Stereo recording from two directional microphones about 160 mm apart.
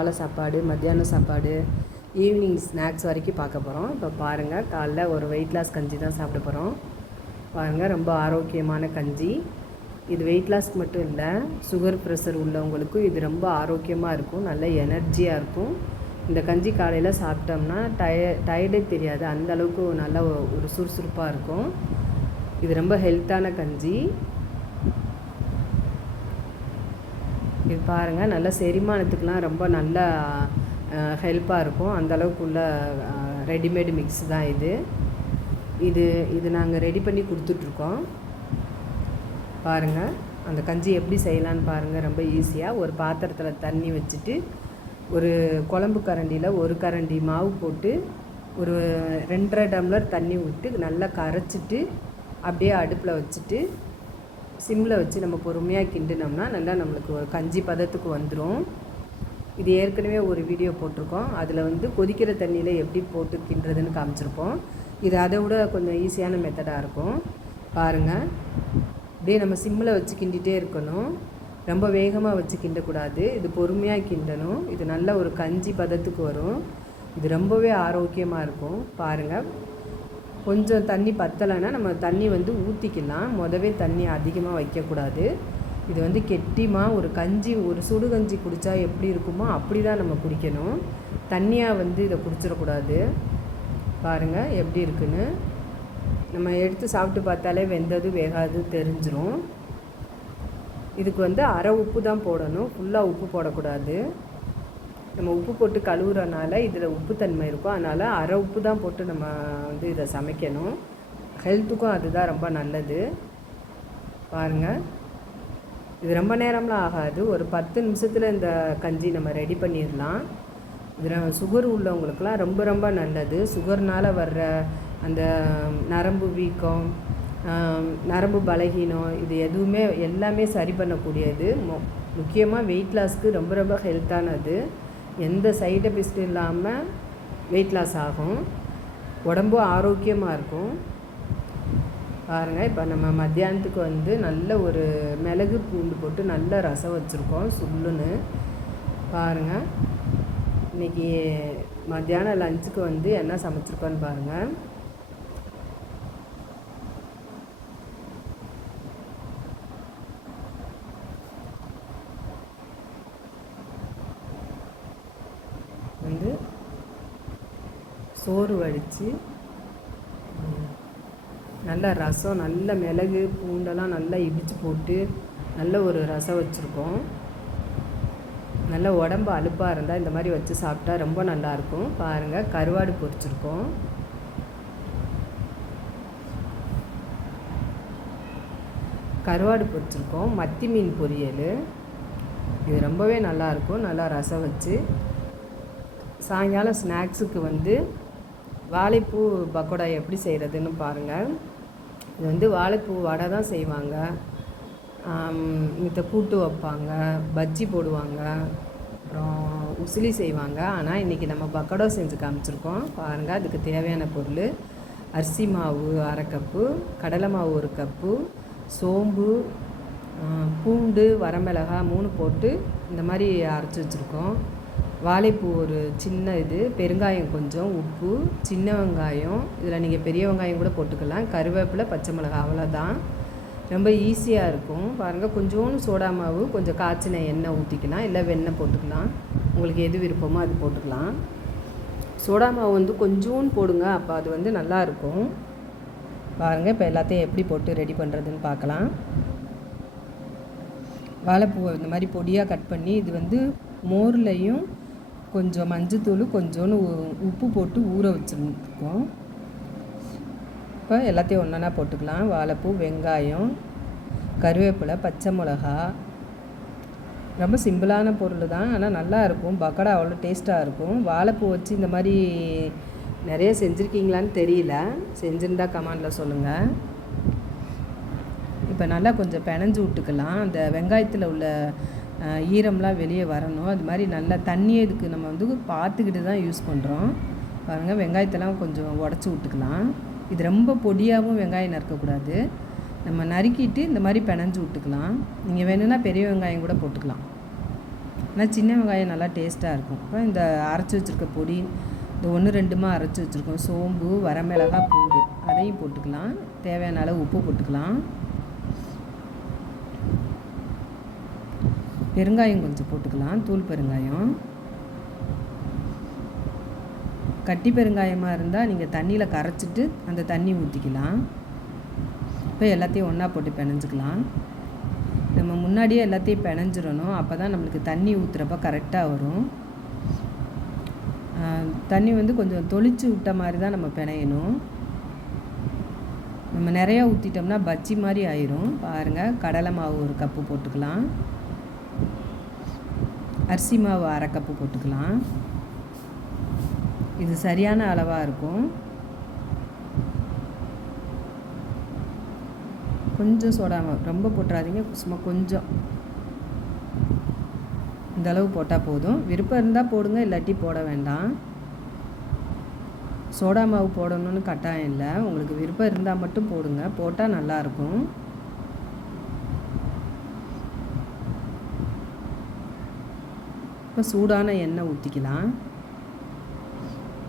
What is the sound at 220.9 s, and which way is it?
Speech, 5° left (ahead or behind).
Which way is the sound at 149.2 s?
15° left (ahead or behind).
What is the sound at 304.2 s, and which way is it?
Speech, 5° left (ahead or behind).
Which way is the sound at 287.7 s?
5° left (ahead or behind).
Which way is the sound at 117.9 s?
15° left (ahead or behind).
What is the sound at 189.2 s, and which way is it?
A woman's voice, 10° left (ahead or behind).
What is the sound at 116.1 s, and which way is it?
Speech, 10° left (ahead or behind).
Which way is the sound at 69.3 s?
15° left (ahead or behind).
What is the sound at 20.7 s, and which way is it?
Speech, 10° left (ahead or behind).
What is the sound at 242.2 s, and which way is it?
Speech, 10° left (ahead or behind).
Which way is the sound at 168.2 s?
10° left (ahead or behind).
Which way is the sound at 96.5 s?
15° left (ahead or behind).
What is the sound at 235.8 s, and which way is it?
Speech, 5° left (ahead or behind).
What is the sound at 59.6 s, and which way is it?
Speech, 15° left (ahead or behind).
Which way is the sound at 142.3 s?
15° left (ahead or behind).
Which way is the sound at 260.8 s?
Centre (ahead or behind).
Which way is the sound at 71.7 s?
15° left (ahead or behind).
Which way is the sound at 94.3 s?
15° left (ahead or behind).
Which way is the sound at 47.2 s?
10° left (ahead or behind).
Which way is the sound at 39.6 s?
15° left (ahead or behind).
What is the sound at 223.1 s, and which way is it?
Speech, 10° left (ahead or behind).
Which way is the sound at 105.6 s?
10° left (ahead or behind).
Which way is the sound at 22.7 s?
10° left (ahead or behind).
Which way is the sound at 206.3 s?
5° left (ahead or behind).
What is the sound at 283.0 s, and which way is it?
Speech, centre (ahead or behind).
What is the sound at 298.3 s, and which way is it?
Speech, 5° left (ahead or behind).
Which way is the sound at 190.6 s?
10° left (ahead or behind).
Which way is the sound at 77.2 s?
15° left (ahead or behind).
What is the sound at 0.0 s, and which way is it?
A woman's voice, 25° left (ahead or behind).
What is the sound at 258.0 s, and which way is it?
Speech, centre (ahead or behind).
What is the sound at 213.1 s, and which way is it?
Speech, 10° left (ahead or behind).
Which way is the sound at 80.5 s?
15° left (ahead or behind).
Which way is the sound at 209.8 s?
10° left (ahead or behind).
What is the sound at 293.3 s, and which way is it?
Speech, 5° left (ahead or behind).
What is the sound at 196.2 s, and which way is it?
A woman's voice, 10° left (ahead or behind).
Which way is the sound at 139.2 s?
15° left (ahead or behind).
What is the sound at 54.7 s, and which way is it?
Speech, 15° left (ahead or behind).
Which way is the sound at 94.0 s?
15° left (ahead or behind).